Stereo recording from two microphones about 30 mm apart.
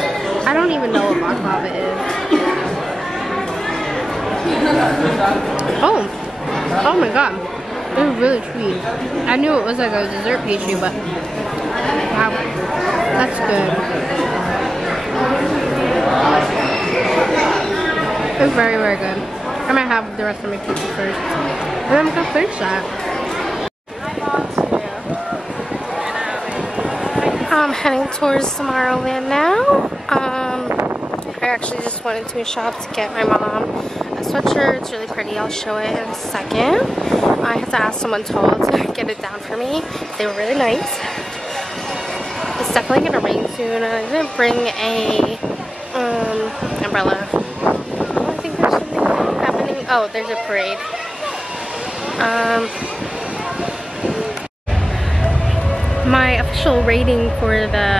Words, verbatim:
I don't even know what baklava is. Oh, oh my god, it was really sweet. I knew it was like a dessert pastry, but wow, that's good. It's very, very good. I'm gonna have the rest of my pizza first, and then I'm gonna finish that. I'm heading towards Tomorrowland now. Um, I actually just went into a shop to get my mom a sweatshirt. It's really pretty. I'll show it in a second. I had to ask someone tall to get it down for me. They were really nice. It's definitely gonna rain soon. I didn't bring a um, umbrella. I think there's something happening. Oh, there's a parade. Um, my official rating for the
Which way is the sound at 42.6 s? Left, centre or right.
Centre.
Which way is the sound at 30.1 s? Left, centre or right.
Left.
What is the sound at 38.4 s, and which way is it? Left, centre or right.
Speech, centre.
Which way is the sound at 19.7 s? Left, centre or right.
Centre.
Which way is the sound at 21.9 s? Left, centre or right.
Right.